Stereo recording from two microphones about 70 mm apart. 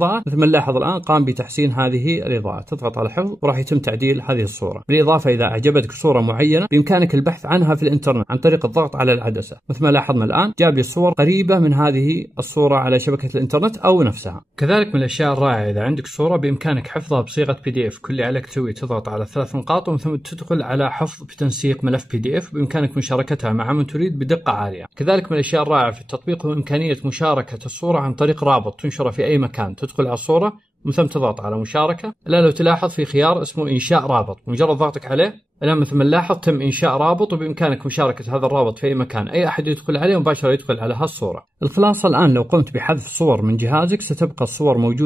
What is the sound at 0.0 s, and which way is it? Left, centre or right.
Speech, right.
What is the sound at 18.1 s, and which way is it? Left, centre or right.
Speech, centre.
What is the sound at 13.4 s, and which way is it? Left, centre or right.
Speech, right.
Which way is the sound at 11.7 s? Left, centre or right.
Right.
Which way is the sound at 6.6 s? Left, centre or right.
Right.